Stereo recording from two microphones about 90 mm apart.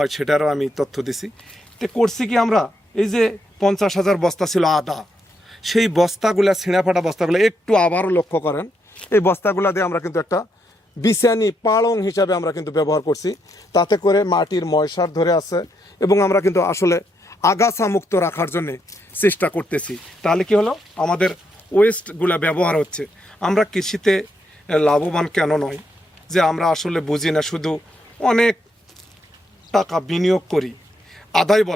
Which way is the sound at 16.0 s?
35° left (ahead or behind).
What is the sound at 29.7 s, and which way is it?
A man's voice, 5° left (ahead or behind).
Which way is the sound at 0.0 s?
Centre (ahead or behind).